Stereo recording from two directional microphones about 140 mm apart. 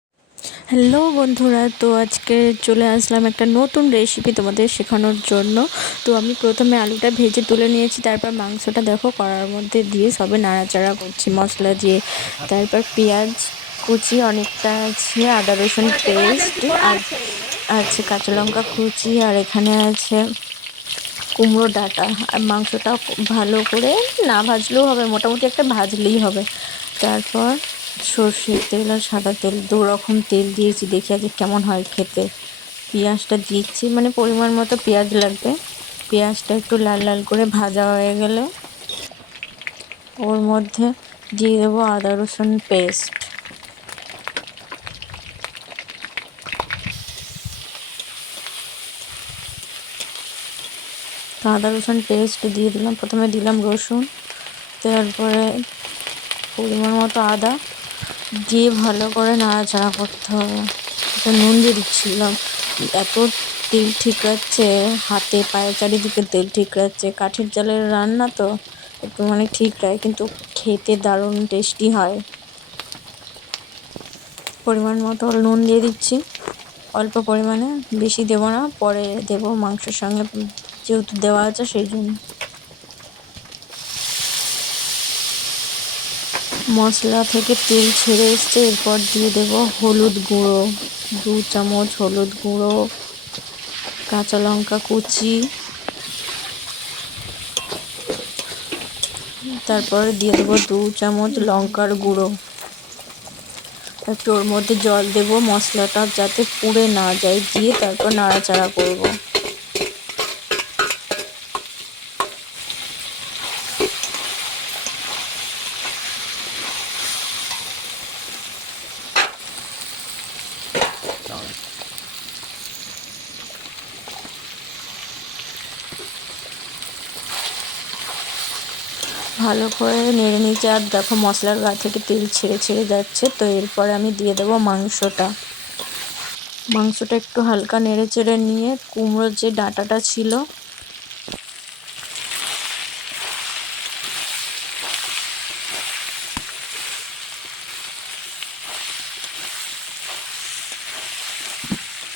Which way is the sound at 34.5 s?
40° left (ahead or behind).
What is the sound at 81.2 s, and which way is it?
Speech, 40° left (ahead or behind).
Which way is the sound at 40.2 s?
45° left (ahead or behind).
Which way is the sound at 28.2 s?
50° left (ahead or behind).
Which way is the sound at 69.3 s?
35° left (ahead or behind).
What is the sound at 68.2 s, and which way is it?
Speech, 45° left (ahead or behind).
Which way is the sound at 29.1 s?
55° left (ahead or behind).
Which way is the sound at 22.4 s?
65° left (ahead or behind).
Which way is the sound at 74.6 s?
40° left (ahead or behind).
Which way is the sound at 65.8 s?
35° left (ahead or behind).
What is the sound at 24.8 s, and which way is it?
Frying, 65° left (ahead or behind).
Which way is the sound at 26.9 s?
25° left (ahead or behind).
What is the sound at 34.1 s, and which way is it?
Speech, 50° left (ahead or behind).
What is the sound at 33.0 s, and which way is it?
Frying, 35° left (ahead or behind).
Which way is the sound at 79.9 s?
35° left (ahead or behind).